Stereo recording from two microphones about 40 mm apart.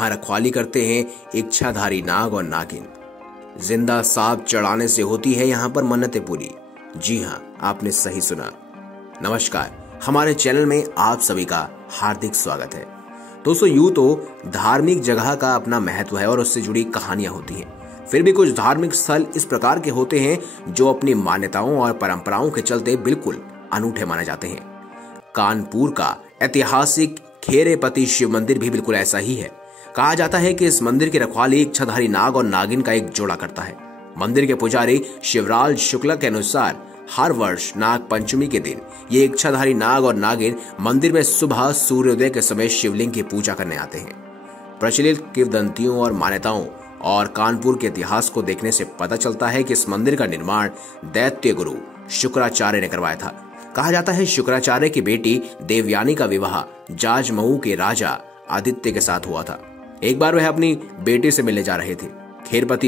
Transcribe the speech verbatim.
रखवाली करते हैं इच्छाधारी नाग और नागिन। जिंदा सांप चढ़ाने से होती है यहाँ पर मन्नतें पूरी। जी हाँ, आपने सही सुना। नमस्कार, हमारे चैनल में आप सभी का हार्दिक स्वागत है। दोस्तों, यूं तो धार्मिक जगह का अपना महत्व है और उससे जुड़ी कहानियां होती हैं। फिर भी कुछ धार्मिक स्थल इस प्रकार के होते हैं जो अपनी मान्यताओं और परंपराओं के चलते बिल्कुल अनूठे माने जाते हैं। कानपुर का ऐतिहासिक खेरेपति शिव मंदिर भी बिल्कुल ऐसा ही है। कहा जाता है कि इस मंदिर की रखवाली इच्छाधारी नाग और नागिन का एक जोड़ा करता है। मंदिर के पुजारी शिवराज शुक्ला के अनुसार हर वर्ष नाग पंचमी के दिन ये इच्छाधारी नाग और नागिन मंदिर में सुबह सूर्योदय के समय शिवलिंग की पूजा करने आते हैं। प्रचलित किंवदंतियों और मान्यताओं और कानपुर के इतिहास को देखने से पता चलता है कि इस मंदिर का निर्माण दैत्य गुरु शुक्राचार्य ने करवाया था। कहा जाता है शुक्राचार्य की बेटी देवयानी का विवाह जाजमऊ के राजा आदित्य के साथ हुआ था। एक बार वह अपनी बेटी से मिलने जा रहे थे। खेरपति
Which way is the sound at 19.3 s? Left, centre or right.
Left.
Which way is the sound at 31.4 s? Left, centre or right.
Left.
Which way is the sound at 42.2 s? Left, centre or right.
Left.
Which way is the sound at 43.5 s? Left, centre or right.
Left.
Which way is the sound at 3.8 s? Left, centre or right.
Left.